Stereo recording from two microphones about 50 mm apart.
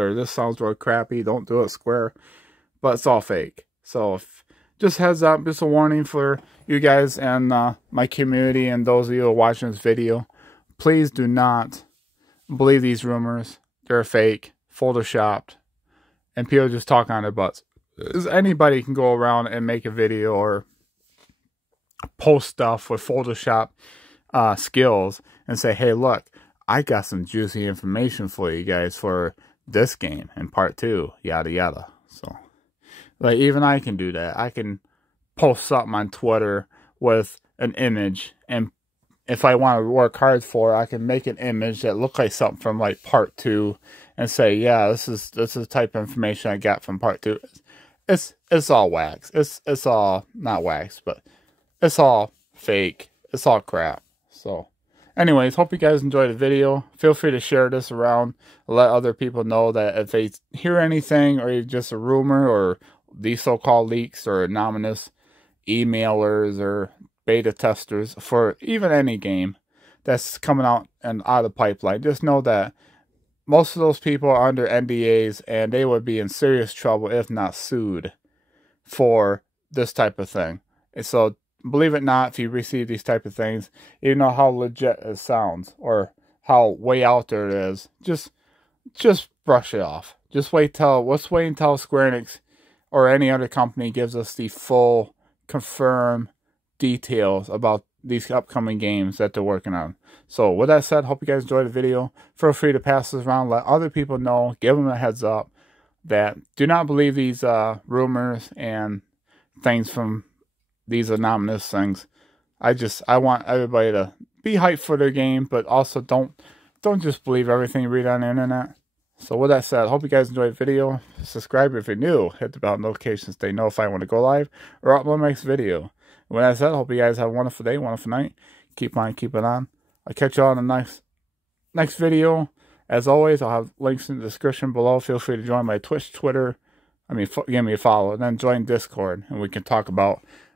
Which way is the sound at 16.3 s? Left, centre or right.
Centre.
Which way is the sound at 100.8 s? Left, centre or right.
Right.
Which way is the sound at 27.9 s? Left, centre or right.
Left.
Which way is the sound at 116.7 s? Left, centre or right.
Right.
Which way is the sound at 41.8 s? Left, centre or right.
Centre.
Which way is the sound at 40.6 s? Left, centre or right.
Left.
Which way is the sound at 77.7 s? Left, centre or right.
Left.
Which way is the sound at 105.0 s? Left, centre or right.
Centre.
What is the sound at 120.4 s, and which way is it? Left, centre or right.
Speech, right.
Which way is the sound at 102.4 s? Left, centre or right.
Right.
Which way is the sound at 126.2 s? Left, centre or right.
Right.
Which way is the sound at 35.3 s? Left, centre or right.
Left.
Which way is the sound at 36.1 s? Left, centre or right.
Centre.